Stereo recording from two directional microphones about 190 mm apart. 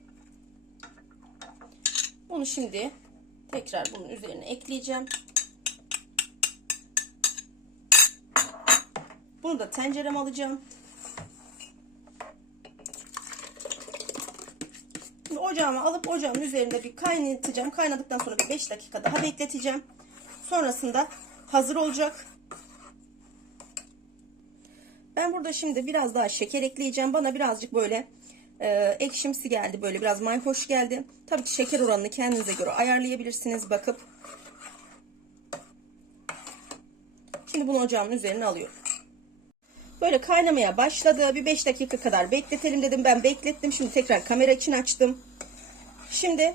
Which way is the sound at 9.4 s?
40° right (ahead or behind).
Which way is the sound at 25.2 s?
50° right (ahead or behind).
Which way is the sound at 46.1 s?
50° right (ahead or behind).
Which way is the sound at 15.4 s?
40° right (ahead or behind).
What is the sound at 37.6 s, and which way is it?
Speech, 55° right (ahead or behind).